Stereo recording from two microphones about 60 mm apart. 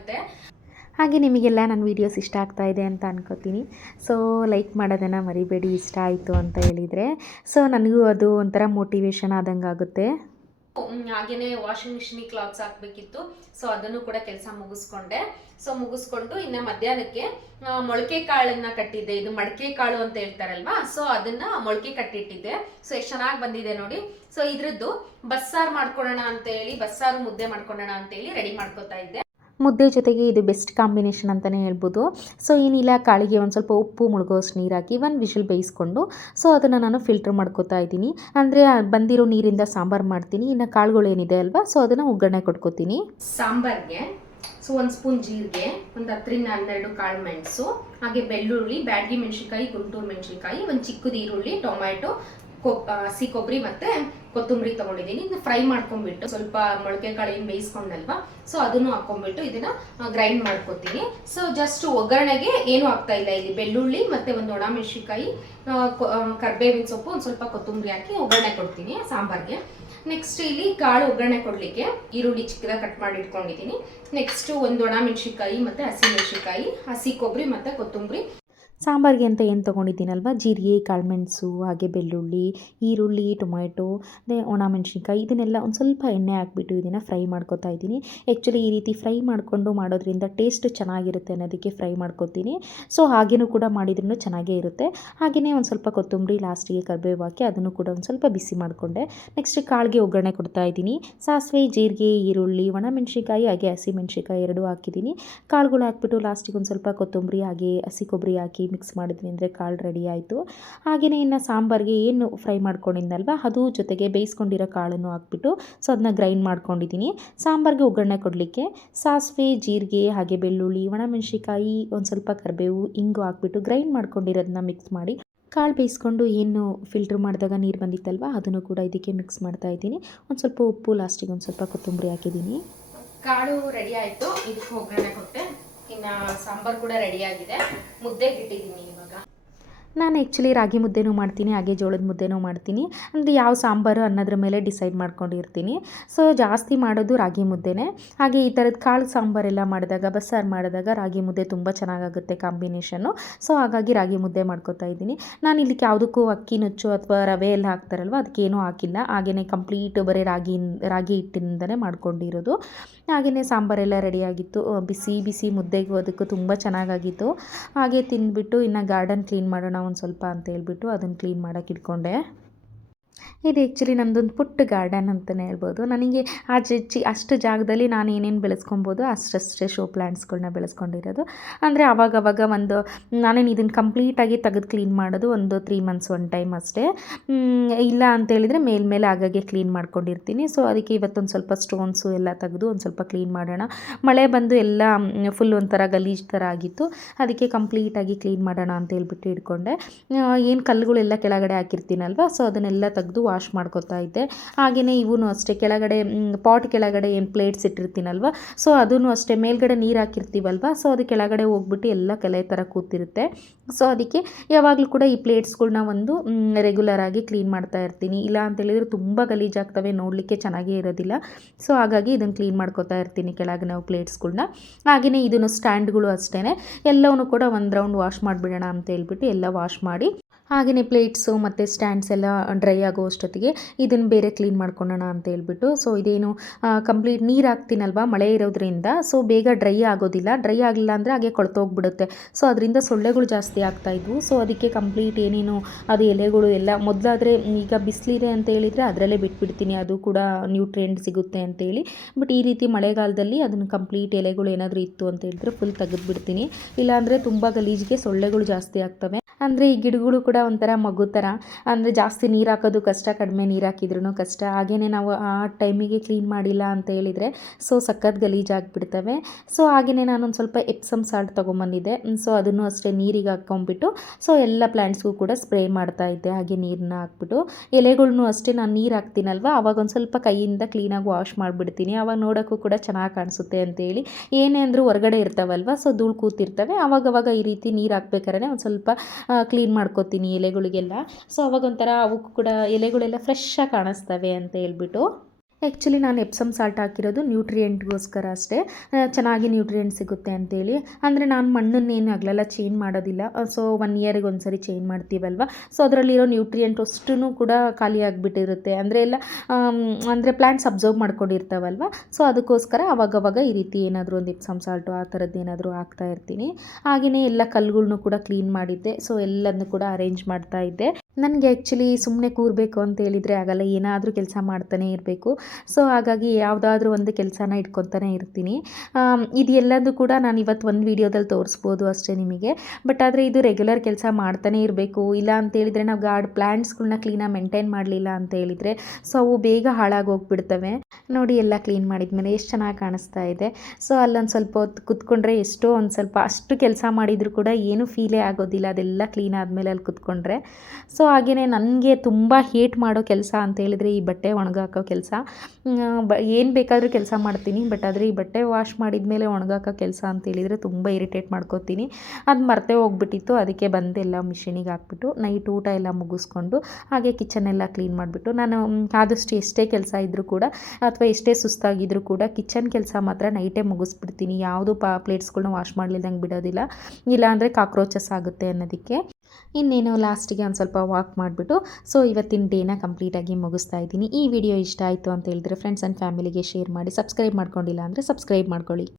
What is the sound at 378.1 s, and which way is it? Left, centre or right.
A woman's voice, left.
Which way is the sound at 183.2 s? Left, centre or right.
Left.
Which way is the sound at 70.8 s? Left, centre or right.
Centre.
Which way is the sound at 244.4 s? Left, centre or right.
Left.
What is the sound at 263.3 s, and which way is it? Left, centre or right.
A woman's voice, left.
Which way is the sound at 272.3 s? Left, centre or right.
Left.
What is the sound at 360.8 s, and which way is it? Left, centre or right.
Speech, left.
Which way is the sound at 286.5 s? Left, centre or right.
Left.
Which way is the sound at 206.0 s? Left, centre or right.
Left.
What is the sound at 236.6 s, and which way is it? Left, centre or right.
A woman's voice, left.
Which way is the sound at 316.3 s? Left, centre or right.
Left.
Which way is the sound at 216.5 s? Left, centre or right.
Left.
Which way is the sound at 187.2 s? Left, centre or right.
Centre.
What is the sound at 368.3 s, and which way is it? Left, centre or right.
A woman's voice, left.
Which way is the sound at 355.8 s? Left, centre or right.
Left.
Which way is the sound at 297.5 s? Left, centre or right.
Left.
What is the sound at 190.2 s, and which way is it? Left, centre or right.
A woman's voice, left.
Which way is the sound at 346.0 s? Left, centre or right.
Left.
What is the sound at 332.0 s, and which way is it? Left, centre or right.
A woman's voice, left.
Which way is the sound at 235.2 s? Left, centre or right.
Left.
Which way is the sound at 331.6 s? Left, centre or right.
Left.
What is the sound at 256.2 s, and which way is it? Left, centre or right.
Speech, left.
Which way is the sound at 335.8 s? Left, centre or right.
Left.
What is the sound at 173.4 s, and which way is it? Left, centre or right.
A woman's voice, left.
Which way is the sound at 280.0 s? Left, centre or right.
Left.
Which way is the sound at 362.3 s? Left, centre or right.
Left.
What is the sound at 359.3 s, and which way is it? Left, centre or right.
A woman's voice, centre.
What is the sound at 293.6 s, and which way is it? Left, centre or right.
A woman's voice, left.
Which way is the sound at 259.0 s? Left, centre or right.
Left.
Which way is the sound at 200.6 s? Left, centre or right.
Left.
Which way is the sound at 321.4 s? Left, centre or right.
Left.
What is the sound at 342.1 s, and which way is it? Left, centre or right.
A woman's voice, left.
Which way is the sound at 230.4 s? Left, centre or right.
Left.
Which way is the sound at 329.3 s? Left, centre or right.
Left.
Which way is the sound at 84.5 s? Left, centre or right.
Left.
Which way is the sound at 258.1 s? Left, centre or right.
Left.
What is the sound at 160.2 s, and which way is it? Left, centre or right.
A woman's voice, left.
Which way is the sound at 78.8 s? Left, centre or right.
Left.